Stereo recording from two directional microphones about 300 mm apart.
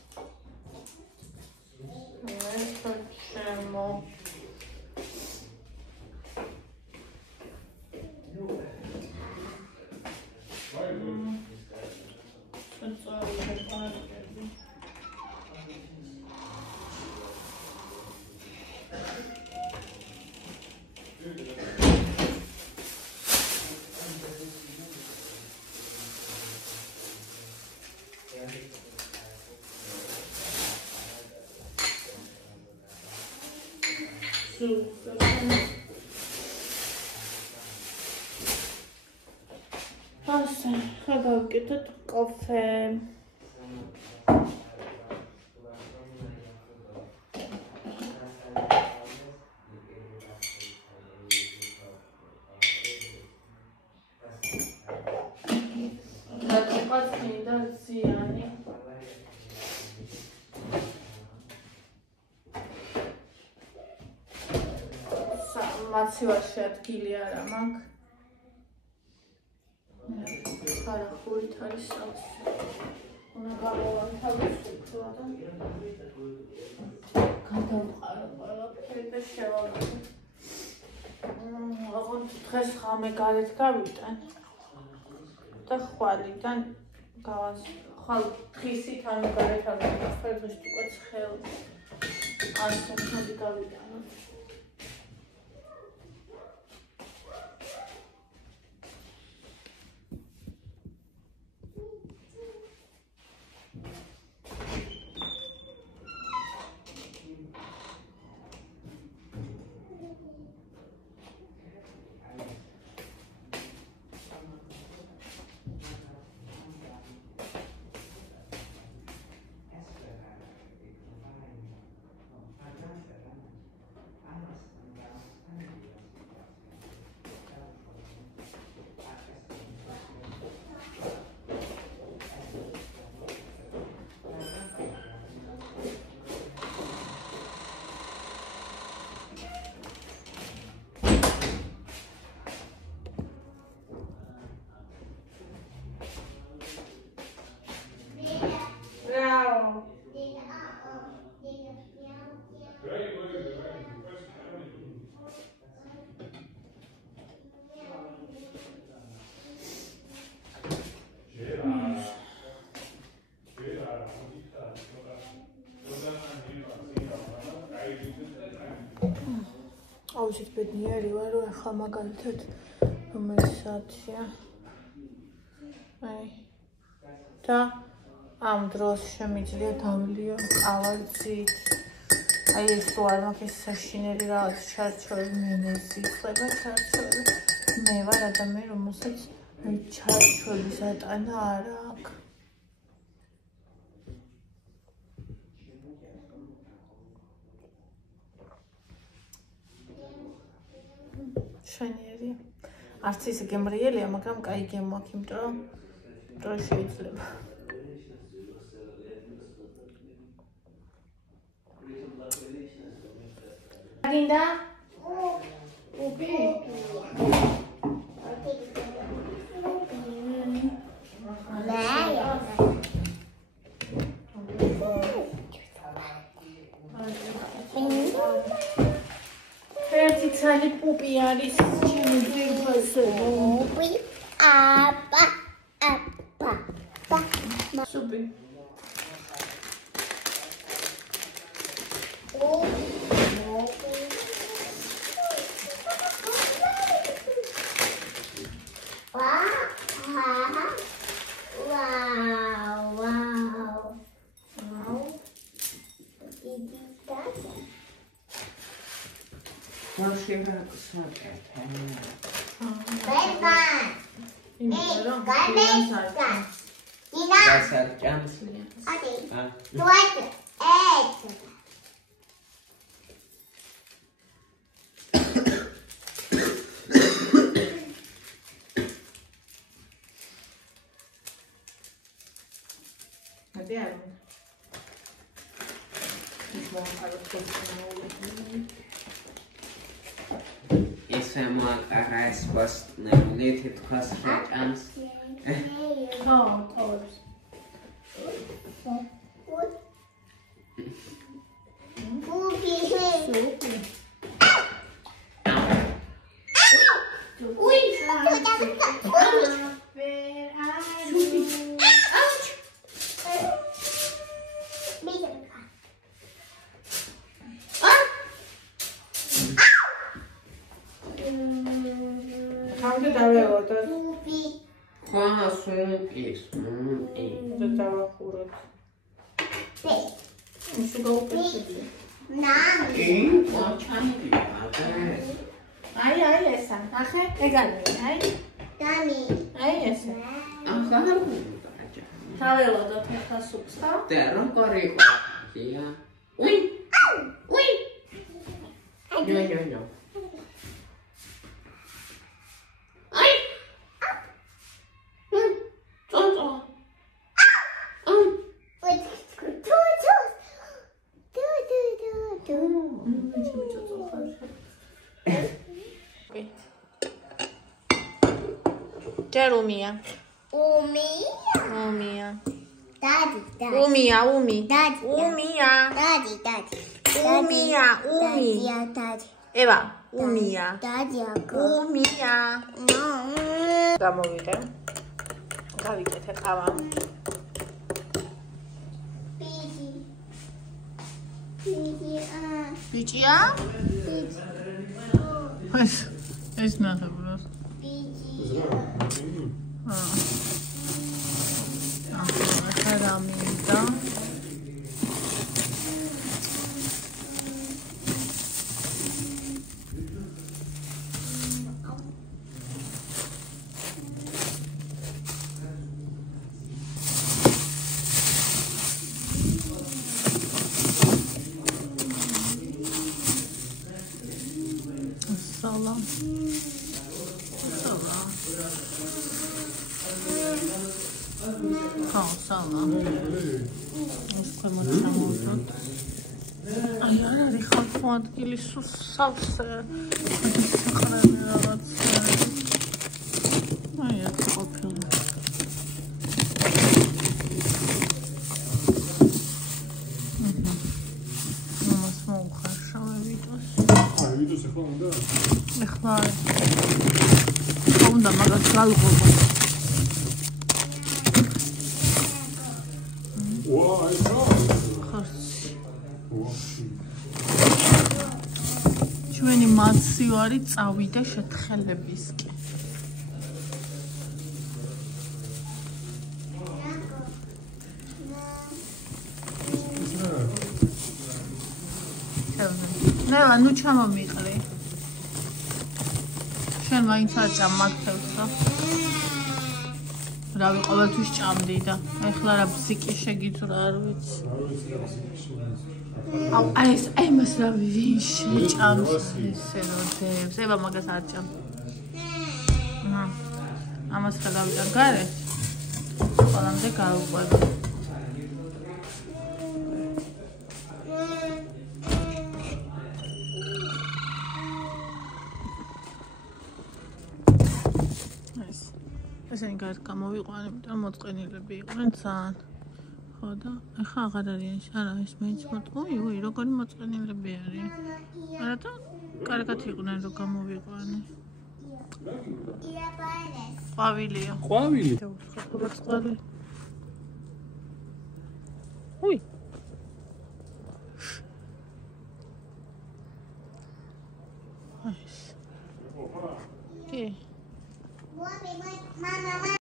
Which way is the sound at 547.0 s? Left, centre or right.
Centre.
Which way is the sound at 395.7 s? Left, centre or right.
Centre.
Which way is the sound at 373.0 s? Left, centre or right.
Left.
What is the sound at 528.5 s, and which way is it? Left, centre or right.
A child's voice, centre.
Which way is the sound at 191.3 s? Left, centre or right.
Centre.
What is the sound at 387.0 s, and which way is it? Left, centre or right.
Music, centre.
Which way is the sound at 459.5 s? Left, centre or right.
Centre.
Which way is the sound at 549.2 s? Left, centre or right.
Centre.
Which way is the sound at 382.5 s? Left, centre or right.
Centre.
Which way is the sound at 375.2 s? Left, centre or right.
Centre.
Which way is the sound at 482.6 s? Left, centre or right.
Centre.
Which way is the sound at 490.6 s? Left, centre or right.
Centre.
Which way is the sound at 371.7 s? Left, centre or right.
Centre.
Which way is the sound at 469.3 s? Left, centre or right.
Centre.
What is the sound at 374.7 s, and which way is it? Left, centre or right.
A child's voice, left.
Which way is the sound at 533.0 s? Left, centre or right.
Centre.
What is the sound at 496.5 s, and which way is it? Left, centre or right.
Speech, centre.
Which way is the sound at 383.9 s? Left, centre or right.
Centre.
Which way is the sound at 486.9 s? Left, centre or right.
Centre.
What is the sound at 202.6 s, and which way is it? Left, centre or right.
A woman's voice, centre.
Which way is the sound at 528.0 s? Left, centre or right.
Right.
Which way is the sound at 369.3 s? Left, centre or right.
Centre.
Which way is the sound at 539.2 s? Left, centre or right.
Centre.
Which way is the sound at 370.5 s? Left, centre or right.
Left.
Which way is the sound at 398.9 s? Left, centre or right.
Centre.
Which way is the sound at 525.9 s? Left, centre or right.
Centre.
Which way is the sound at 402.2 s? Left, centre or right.
Centre.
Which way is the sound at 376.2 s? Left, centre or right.
Centre.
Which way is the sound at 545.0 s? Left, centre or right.
Centre.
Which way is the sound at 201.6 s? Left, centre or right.
Centre.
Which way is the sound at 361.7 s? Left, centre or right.
Centre.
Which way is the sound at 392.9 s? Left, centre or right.
Centre.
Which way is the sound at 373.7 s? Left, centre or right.
Centre.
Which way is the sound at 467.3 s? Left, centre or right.
Centre.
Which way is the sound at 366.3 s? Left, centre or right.
Centre.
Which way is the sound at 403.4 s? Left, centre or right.
Centre.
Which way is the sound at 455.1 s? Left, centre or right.
Centre.